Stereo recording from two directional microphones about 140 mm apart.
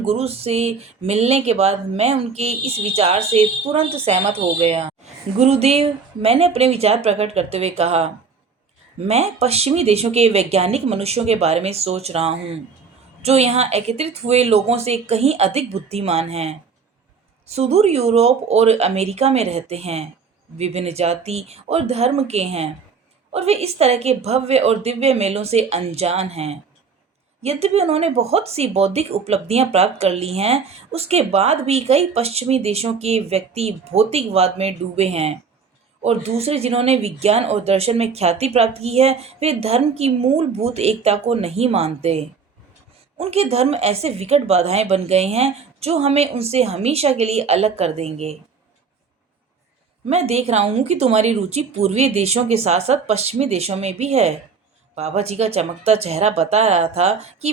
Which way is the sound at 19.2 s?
50° right (ahead or behind).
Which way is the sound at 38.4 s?
50° right (ahead or behind).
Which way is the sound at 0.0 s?
45° right (ahead or behind).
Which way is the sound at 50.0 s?
50° right (ahead or behind).